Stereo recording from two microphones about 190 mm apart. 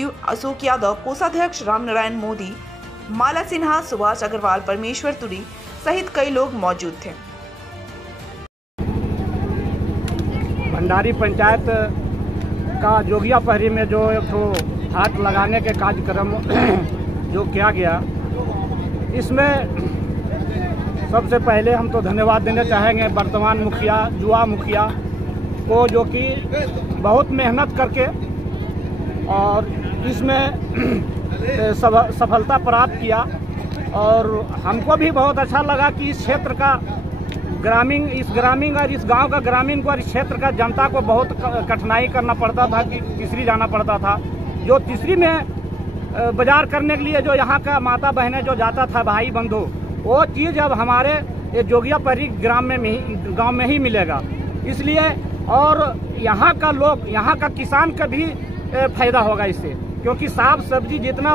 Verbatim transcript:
अशोक यादव, कोषाध्यक्ष रामनारायण मोदी, माला सिन्हा, सुभाष अग्रवाल, परमेश्वर तुरी सहित कई लोग मौजूद थे। भंडारी पंचायत का जोगिया पहरी में जो एक तो हाथ लगाने के कार्यक्रम जो किया गया, इसमें सबसे पहले हम तो धन्यवाद देना चाहेंगे वर्तमान मुखिया, युवा मुखिया को, जो कि बहुत मेहनत करके और इसमें सफलता प्राप्त किया। और हमको भी बहुत अच्छा लगा कि इस क्षेत्र का ग्रामीण इस ग्रामीण और इस गांव का ग्रामीण को और इस क्षेत्र का जनता को बहुत कठिनाई करना पड़ता था कि तीसरी जाना पड़ता था। जो तीसरी में बाजार करने के लिए जो यहाँ का माता बहनें जो जाता था, भाई बंधु, वो चीज़ अब हमारे ये जोगिया पहरी ग्राम में गांव में ही मिलेगा। इसलिए और यहाँ का लोग, यहाँ का किसान का भी फायदा होगा इससे, क्योंकि साग सब्जी जितना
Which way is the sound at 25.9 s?
20° right (ahead or behind).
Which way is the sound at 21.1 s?
15° right (ahead or behind).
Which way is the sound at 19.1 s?
15° right (ahead or behind).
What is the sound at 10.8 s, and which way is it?
Speech, 15° right (ahead or behind).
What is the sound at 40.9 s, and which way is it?
Speech, 15° right (ahead or behind).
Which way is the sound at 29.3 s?
20° right (ahead or behind).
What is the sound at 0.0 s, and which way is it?
A woman's voice, centre (ahead or behind).